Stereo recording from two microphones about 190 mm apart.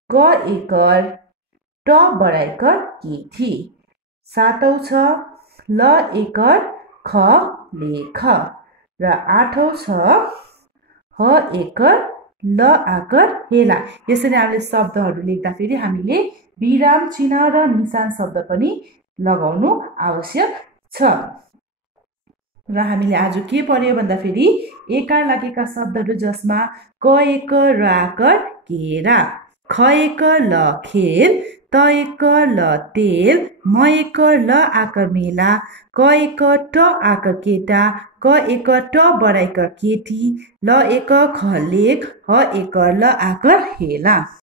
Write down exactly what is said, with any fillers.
क एकर ट बराइकर के थी। सातौं छ ल एकर ख लेख र आठौं छ ह एकर ल आकर हेला। यसरी हामीले शब्दहरू लेख्दा फेरि हामीले विराम चिन्ह र निशान शब्द पनि लगाउनु आवश्यक छ। र हामीले आज के पढ्यो भन्दा फेरि एकार लागेका शब्दहरू जसमा क एकर र आकर केरा, ख एकर ल खेल, त एकर ल तेल, म एकर ल आकर मेला, क एकर ट आकर केटा, क एकर ट बराइकर केटी, ल एकर ख लेख, ह एकर ल आकर हेला।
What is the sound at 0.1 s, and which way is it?
Speech, 60° right (ahead or behind).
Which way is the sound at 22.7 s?
55° right (ahead or behind).